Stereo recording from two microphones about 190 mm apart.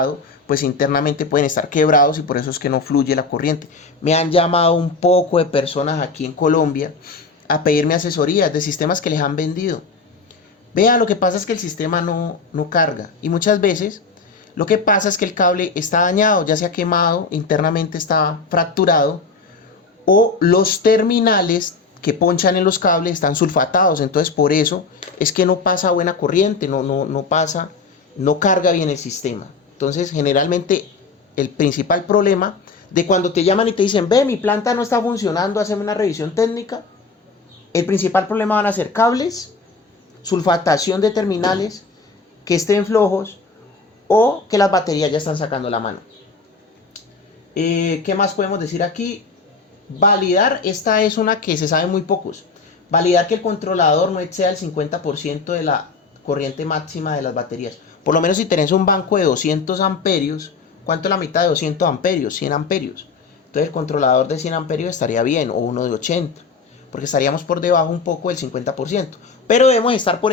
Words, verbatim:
pues internamente pueden estar quebrados y por eso es que no fluye la corriente. Me han llamado un poco de personas aquí en Colombia a pedirme asesorías de sistemas que les han vendido. Vea, lo que pasa es que el sistema no, no carga y muchas veces lo que pasa es que el cable está dañado, ya sea quemado, internamente está fracturado, o los terminales que ponchan en los cables están sulfatados. Entonces por eso es que no pasa buena corriente, no, no, no pasa, no carga bien el sistema. Entonces generalmente el principal problema de cuando te llaman y te dicen, ve, mi planta no está funcionando, hazme una revisión técnica, el principal problema van a ser cables, sulfatación de terminales, que estén flojos o que las baterías ya están sacando la mano. Eh, ¿Qué más podemos decir aquí? Validar, esta es una que se sabe muy pocos. Validar que el controlador no exceda el cincuenta por ciento de la corriente máxima de las baterías. Por lo menos si tenés un banco de doscientos amperios, ¿cuánto es la mitad de doscientos amperios? cien amperios. Entonces el controlador de cien amperios estaría bien, o uno de ochenta, porque estaríamos por debajo un poco del cincuenta por ciento. Pero debemos estar por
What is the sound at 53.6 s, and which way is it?
Speech, 35° left (ahead or behind).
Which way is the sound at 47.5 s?
40° left (ahead or behind).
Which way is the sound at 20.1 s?
50° left (ahead or behind).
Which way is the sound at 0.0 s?
50° left (ahead or behind).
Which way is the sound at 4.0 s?
35° left (ahead or behind).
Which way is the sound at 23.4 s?
45° left (ahead or behind).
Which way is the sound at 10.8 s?
45° left (ahead or behind).